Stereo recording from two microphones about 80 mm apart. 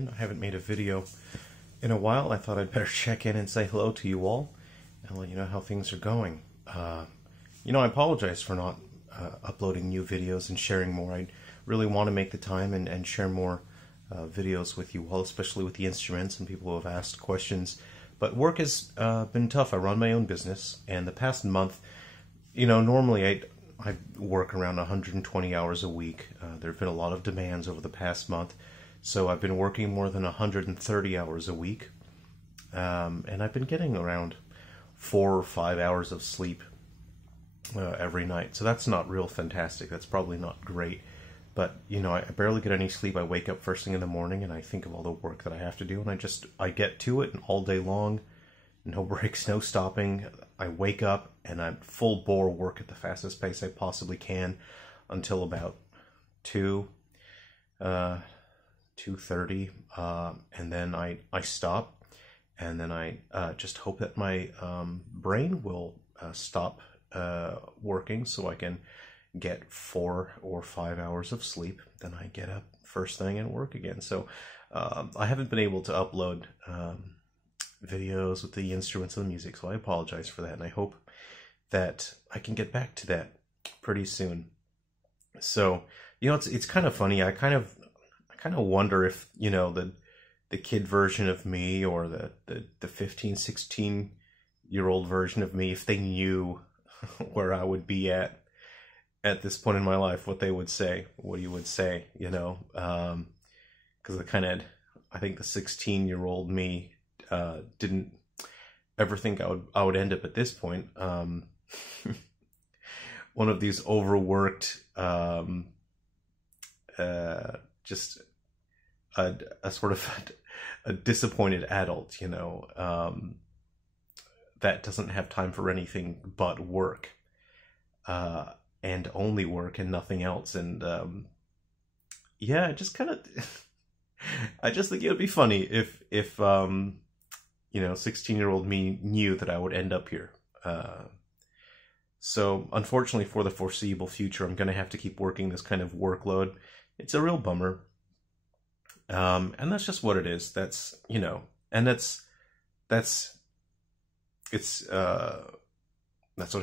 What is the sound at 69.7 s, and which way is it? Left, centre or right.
Speech, centre.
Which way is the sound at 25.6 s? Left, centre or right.
Centre.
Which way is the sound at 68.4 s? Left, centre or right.
Centre.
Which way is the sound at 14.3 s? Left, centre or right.
Centre.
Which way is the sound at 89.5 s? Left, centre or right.
Centre.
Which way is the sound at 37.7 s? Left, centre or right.
Centre.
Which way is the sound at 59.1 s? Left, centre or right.
Centre.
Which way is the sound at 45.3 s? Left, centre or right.
Centre.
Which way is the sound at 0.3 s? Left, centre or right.
Centre.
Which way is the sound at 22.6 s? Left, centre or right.
Centre.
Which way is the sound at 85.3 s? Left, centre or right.
Centre.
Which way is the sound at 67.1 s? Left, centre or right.
Centre.